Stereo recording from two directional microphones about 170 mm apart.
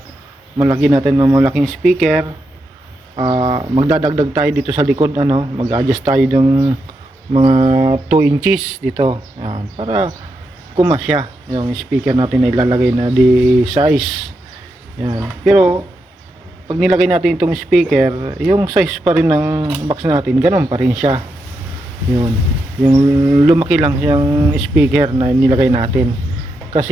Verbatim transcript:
malaki natin ng malaking speaker. Uh, magdadagdag tayo dito sa likod, ano, mag-adjust tayo ng mga two inches dito. Ayan, para kumasya yung speaker natin na ilalagay na di size. Ayan. Pero pag nilagay natin itong speaker, yung size pa rin ng box natin, ganun pa rin siya. Yun, yung lumaki lang yung speaker na nilagay natin.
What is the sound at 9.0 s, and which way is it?
Speech, 35° right (ahead or behind).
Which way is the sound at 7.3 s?
35° right (ahead or behind).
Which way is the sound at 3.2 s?
25° right (ahead or behind).